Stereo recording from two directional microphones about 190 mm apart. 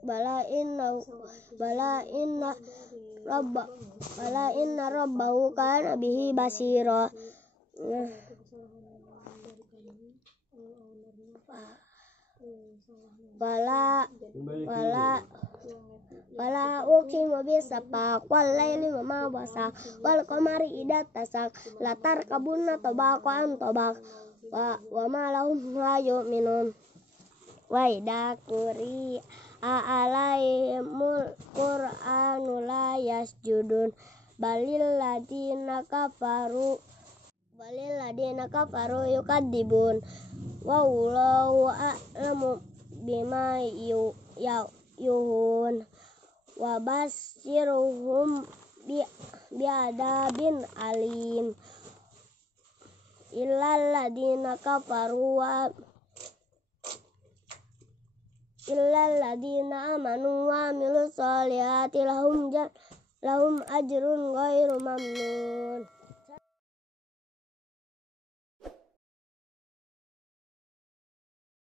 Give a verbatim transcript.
bala inna bala inna rabba bala inna rabbahu kana bihi basira. Bala bala bala uqimu bisafaq wal laili ma wasaq wal qamari idza tasaq la tarkabunna tabaqan tabaq wa wa ma lahum la yu'minun wa idza quri alaihimul qur'anu la yasjudun balil ladina kafaru balil ladina kafaru yukadzibun wa wallahu a'lamu bima yu ya yuhun wa basyirhum bi biadabin alim illal ladina kafaru wa illal ladina amanu wa amilus solihati lahum lahum ajrun ghairu mamnun.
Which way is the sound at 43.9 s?
20° right (ahead or behind).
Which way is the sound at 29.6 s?
15° right (ahead or behind).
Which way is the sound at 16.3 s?
15° right (ahead or behind).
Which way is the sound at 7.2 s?
10° left (ahead or behind).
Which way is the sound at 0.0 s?
15° right (ahead or behind).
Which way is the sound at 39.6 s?
15° right (ahead or behind).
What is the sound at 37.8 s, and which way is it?
Child singing, 25° right (ahead or behind).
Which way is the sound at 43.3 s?
20° right (ahead or behind).